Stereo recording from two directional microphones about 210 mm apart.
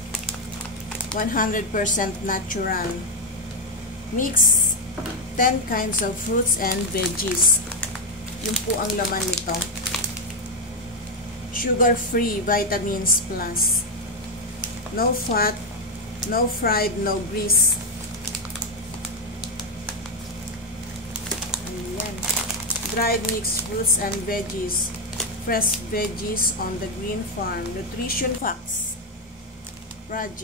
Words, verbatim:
one hundred percent natural. Mix ten kinds of fruits and veggies. Yun po ang laman nito. Sugar-free, vitamins plus. No fat, no fried, no grease. Ayan. Dried mixed fruits and veggies. Fresh veggies on the green farm. Nutrition facts. Project.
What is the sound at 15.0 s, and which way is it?
A woman's voice, 45° left (ahead or behind).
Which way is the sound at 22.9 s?
45° left (ahead or behind).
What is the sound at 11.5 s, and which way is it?
A woman's voice, 40° left (ahead or behind).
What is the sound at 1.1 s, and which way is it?
A woman's voice, 40° left (ahead or behind).